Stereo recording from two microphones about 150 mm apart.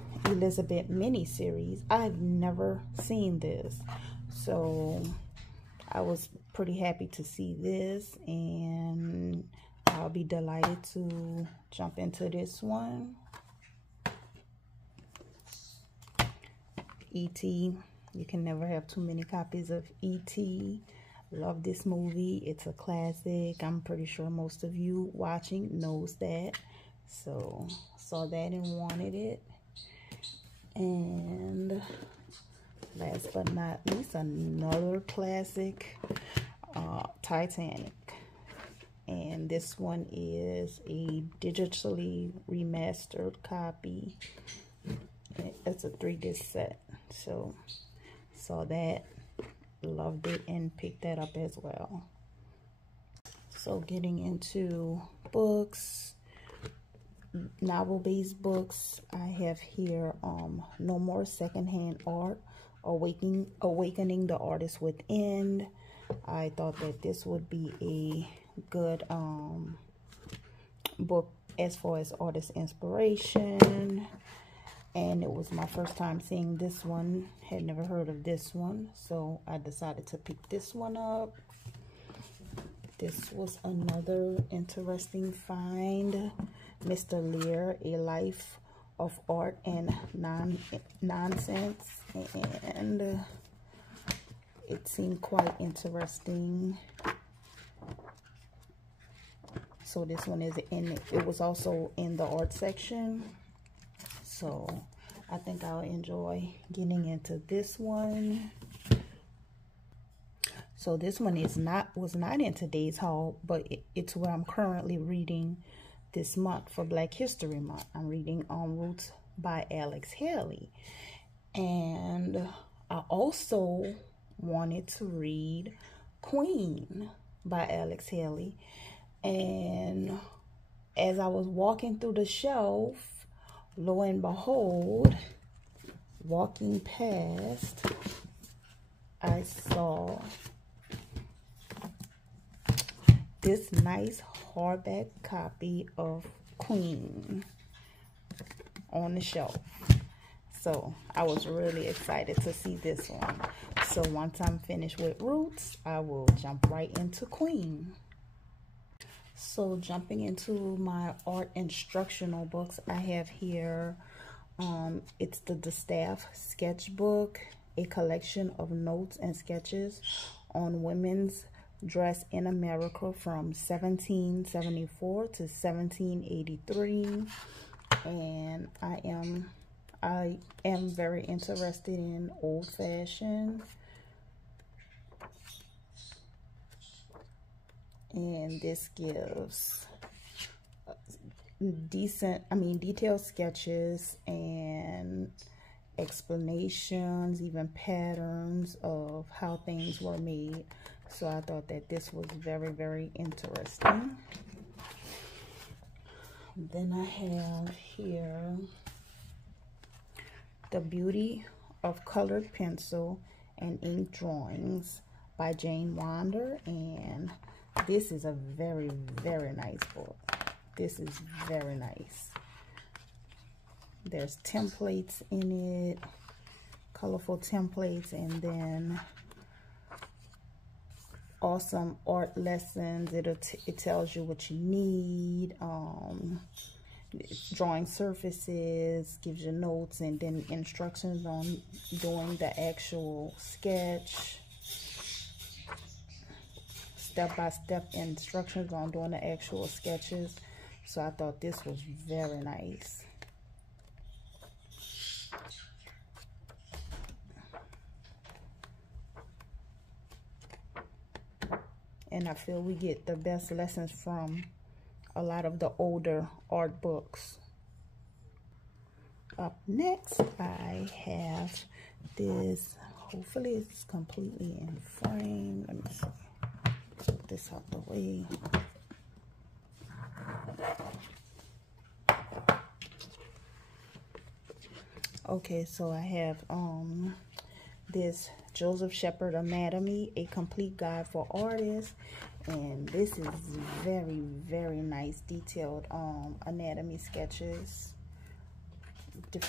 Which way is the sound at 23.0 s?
10° right (ahead or behind).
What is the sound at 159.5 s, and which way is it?
Speech, centre (ahead or behind).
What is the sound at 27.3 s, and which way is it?
Speech, 10° right (ahead or behind).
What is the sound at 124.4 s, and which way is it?
Speech, 10° left (ahead or behind).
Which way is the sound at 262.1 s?
15° left (ahead or behind).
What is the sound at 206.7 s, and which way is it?
Speech, 25° right (ahead or behind).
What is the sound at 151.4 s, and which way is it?
Speech, 5° left (ahead or behind).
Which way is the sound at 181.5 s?
30° left (ahead or behind).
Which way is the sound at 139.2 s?
20° right (ahead or behind).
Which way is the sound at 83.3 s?
50° right (ahead or behind).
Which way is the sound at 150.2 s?
10° right (ahead or behind).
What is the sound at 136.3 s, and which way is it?
Speech, 30° right (ahead or behind).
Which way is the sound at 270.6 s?
Centre (ahead or behind).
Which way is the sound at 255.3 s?
5° left (ahead or behind).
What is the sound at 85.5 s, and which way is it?
Speech, 5° left (ahead or behind).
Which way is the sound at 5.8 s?
5° left (ahead or behind).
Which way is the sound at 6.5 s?
5° left (ahead or behind).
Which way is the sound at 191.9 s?
20° left (ahead or behind).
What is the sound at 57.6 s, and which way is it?
Speech, 30° left (ahead or behind).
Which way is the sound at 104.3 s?
5° left (ahead or behind).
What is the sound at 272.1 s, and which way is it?
Speech, 20° right (ahead or behind).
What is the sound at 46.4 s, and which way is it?
Speech, 10° left (ahead or behind).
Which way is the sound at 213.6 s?
25° left (ahead or behind).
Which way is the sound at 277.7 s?
30° left (ahead or behind).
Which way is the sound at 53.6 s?
10° right (ahead or behind).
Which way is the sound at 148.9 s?
5° left (ahead or behind).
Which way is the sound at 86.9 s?
15° left (ahead or behind).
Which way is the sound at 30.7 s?
25° right (ahead or behind).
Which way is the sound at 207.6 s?
50° right (ahead or behind).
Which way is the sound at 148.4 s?
10° right (ahead or behind).